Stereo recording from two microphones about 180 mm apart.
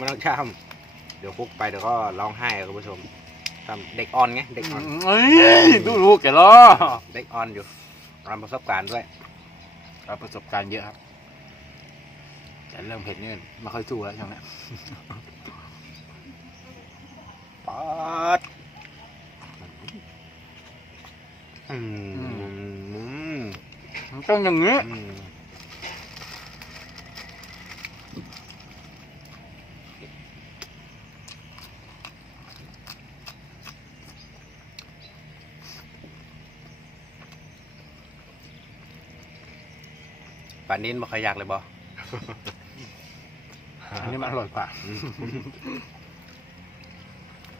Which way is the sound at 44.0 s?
15° left (ahead or behind).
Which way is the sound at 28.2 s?
5° right (ahead or behind).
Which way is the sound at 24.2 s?
15° left (ahead or behind).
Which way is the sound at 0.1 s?
10° right (ahead or behind).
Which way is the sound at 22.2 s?
15° left (ahead or behind).